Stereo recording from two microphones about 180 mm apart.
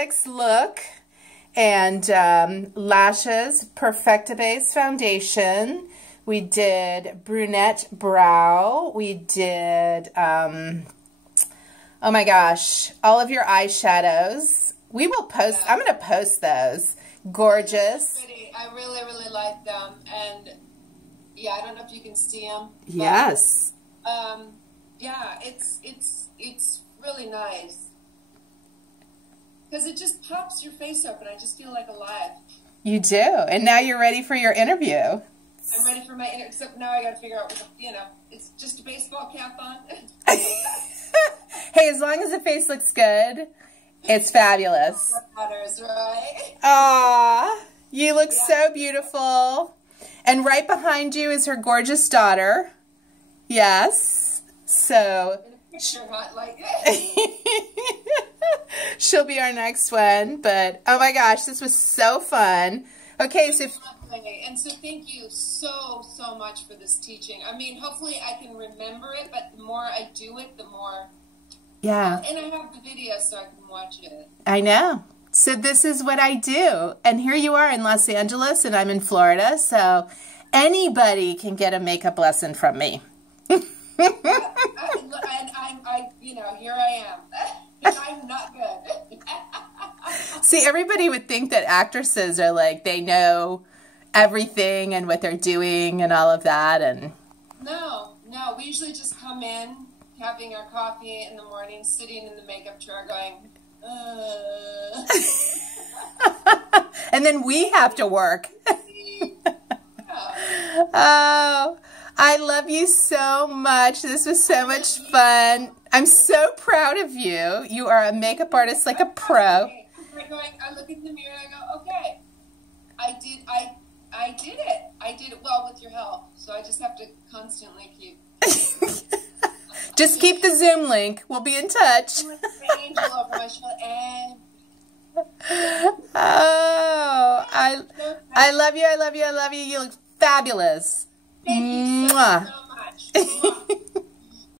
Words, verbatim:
Look and um, lashes, Perfectabase foundation. We did brunette brow. We did, um, oh my gosh, all of your eyeshadows. We will post, yeah. I'm going to post those. Gorgeous. Pretty. I really, really like them. And yeah, I don't know if you can see them. But, yes. Um, yeah, it's, it's, it's really nice. Because it just pops your face up, and I just feel like alive. You do, and now you're ready for your interview. I'm ready for my interview, except now I got to figure out, what, you know, it's just a baseball cap on. Hey, as long as the face looks good, it's fabulous. Matters, right? Aw, you look yeah. so beautiful. And right behind you is her gorgeous daughter. Yes. So. In a picture, not like she'll be our next one, but oh my gosh, this was so fun. Okay, so if, and so thank you so so much for this teaching. I mean, hopefully I can remember it, but the more I do it, the more yeah. And I have the video so I can watch it. I know. So this is what I do, and here you are in Los Angeles, and I'm in Florida. So anybody can get a makeup lesson from me. I, I, I, I, you know, here I am. I'm not good. See, everybody would think that actresses are like, they know everything and what they're doing and all of that. And no, no, we usually just come in, having our coffee in the morning, sitting in the makeup chair going, uh. And then we have to work. Oh, I love you so much. This was so much fun. I'm so proud of you. You are a makeup artist like a pro. We're going, I look in the mirror and I go, okay, I did, I, I did it. I did it well with your help. So I just have to constantly keep. Just keep the Zoom link. We'll be in touch. Angel over my shoulder and. Oh, I, I love you. I love you. I love you. You look fabulous. Thank you so, so much.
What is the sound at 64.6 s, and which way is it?
A woman's voice, 25° right (ahead or behind).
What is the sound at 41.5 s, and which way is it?
A woman's voice, centre (ahead or behind).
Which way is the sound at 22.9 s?
Centre (ahead or behind).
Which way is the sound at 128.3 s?
Centre (ahead or behind).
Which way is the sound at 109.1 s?
5° right (ahead or behind).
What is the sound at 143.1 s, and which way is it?
Giggle, centre (ahead or behind).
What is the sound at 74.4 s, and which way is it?
A woman's voice, centre (ahead or behind).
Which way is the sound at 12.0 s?
5° right (ahead or behind).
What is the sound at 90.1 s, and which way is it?
A woman's voice, centre (ahead or behind).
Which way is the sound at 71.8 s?
Centre (ahead or behind).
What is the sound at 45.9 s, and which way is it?
Music, 40° right (ahead or behind).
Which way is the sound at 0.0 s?
Centre (ahead or behind).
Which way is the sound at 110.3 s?
Centre (ahead or behind).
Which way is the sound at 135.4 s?
Centre (ahead or behind).